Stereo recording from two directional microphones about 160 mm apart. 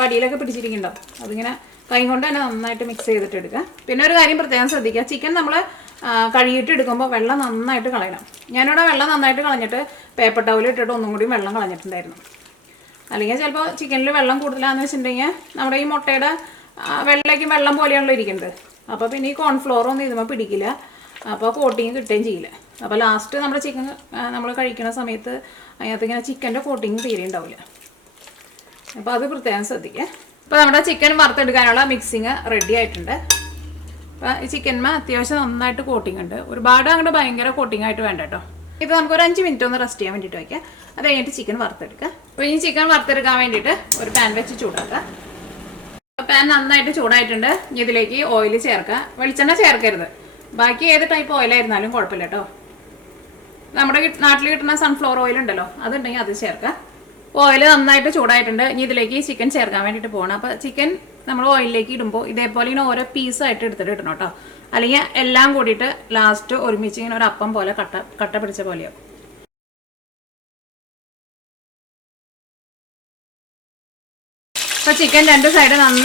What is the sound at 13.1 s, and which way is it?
A woman's voice, 20° left (ahead or behind).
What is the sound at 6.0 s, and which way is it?
Speech, 15° left (ahead or behind).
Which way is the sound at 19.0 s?
20° left (ahead or behind).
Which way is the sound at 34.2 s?
20° left (ahead or behind).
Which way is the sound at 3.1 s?
20° left (ahead or behind).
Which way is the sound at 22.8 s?
20° left (ahead or behind).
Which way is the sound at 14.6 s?
15° left (ahead or behind).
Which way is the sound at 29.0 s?
15° left (ahead or behind).